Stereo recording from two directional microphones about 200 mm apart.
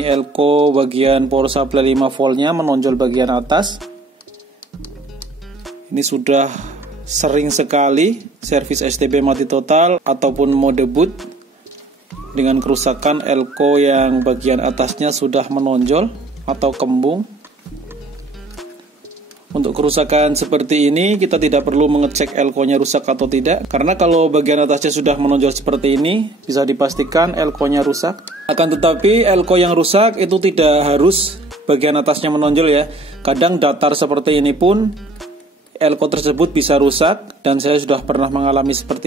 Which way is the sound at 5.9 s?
35° right (ahead or behind).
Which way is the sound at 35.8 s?
30° right (ahead or behind).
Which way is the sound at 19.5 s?
30° right (ahead or behind).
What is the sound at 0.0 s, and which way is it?
Speech, 30° right (ahead or behind).